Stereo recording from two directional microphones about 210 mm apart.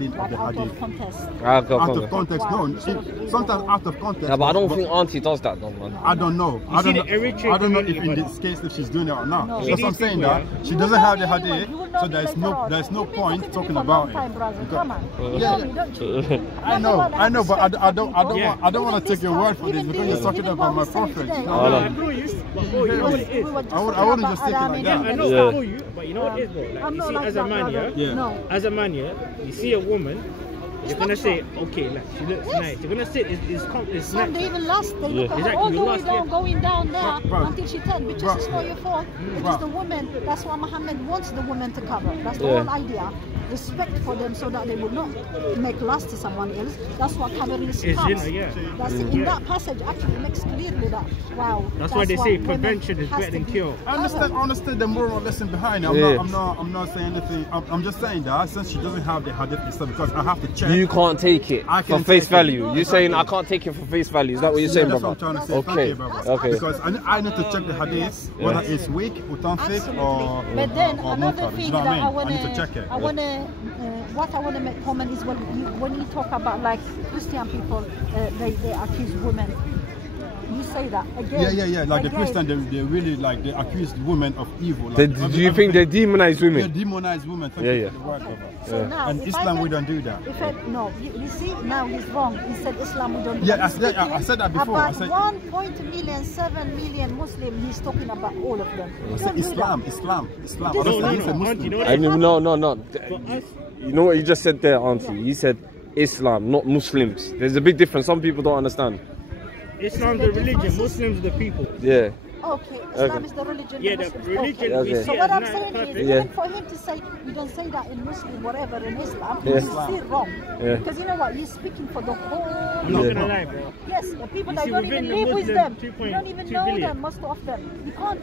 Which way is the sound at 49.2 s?
20° right (ahead or behind).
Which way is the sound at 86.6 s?
25° left (ahead or behind).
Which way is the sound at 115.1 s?
50° left (ahead or behind).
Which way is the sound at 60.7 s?
10° right (ahead or behind).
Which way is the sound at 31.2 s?
50° left (ahead or behind).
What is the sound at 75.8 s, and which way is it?
Speech, 10° right (ahead or behind).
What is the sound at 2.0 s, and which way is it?
A man's voice, 15° left (ahead or behind).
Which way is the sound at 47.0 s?
20° right (ahead or behind).